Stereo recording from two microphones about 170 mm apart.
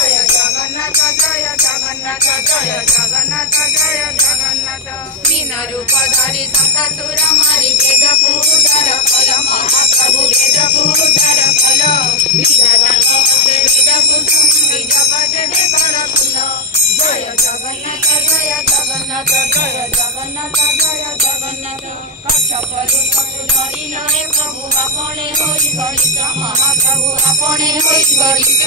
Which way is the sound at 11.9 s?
30° left (ahead or behind).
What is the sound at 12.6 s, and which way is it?
Bell, 55° left (ahead or behind).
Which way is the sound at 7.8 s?
40° left (ahead or behind).